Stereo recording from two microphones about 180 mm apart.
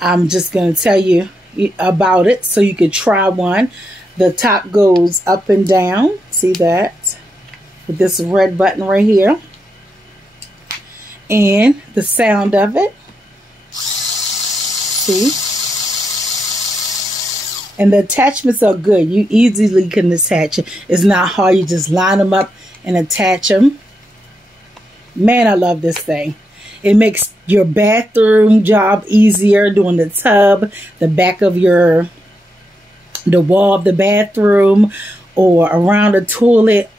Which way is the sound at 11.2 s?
15° right (ahead or behind).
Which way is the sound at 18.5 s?
5° right (ahead or behind).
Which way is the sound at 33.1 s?
10° right (ahead or behind).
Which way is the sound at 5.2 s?
15° right (ahead or behind).